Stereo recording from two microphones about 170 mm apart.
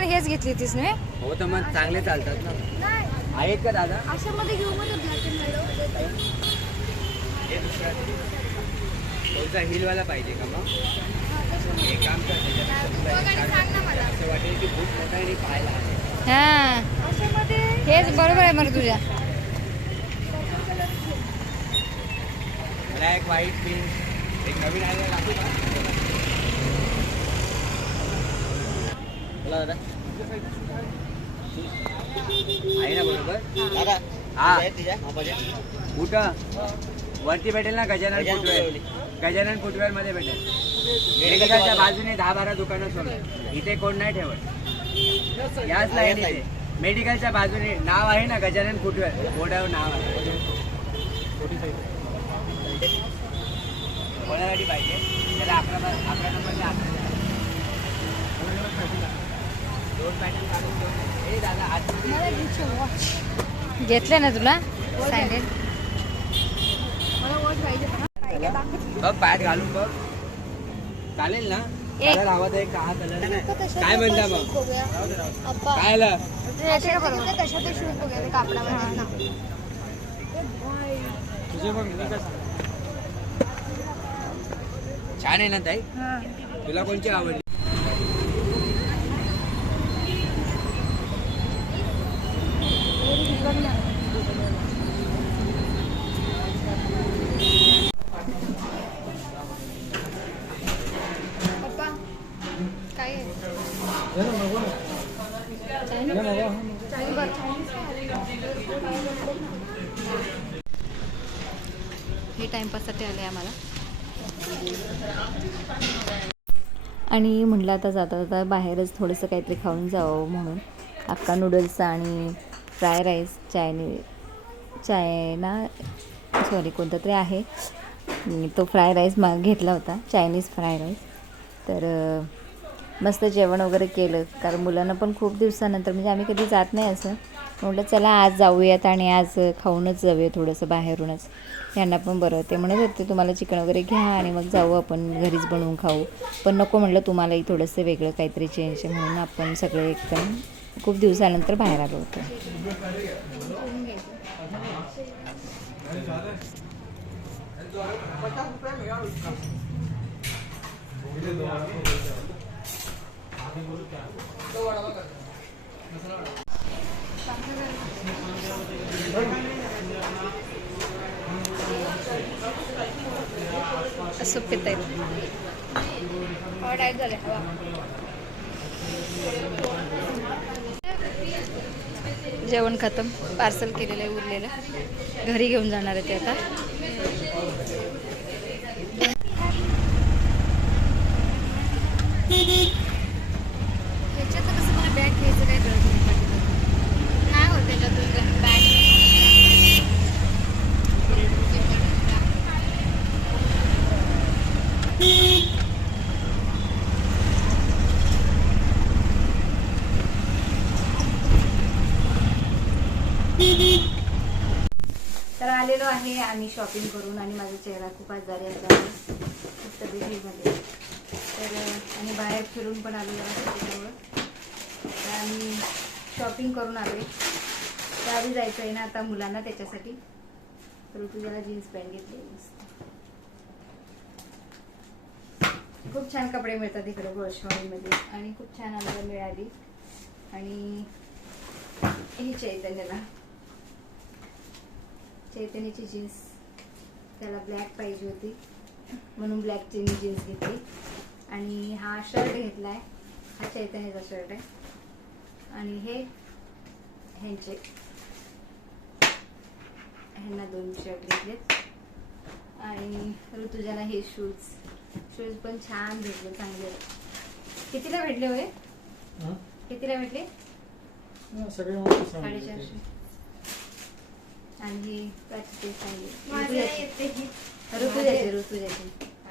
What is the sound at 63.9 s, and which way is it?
Speech, 20° left (ahead or behind).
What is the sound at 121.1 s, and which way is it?
A woman's voice, 20° right (ahead or behind).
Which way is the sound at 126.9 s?
25° right (ahead or behind).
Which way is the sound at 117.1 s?
30° right (ahead or behind).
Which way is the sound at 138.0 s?
40° right (ahead or behind).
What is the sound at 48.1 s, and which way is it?
Speech, 10° left (ahead or behind).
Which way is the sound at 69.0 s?
20° left (ahead or behind).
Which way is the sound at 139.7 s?
35° right (ahead or behind).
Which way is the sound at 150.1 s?
45° right (ahead or behind).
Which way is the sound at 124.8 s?
20° right (ahead or behind).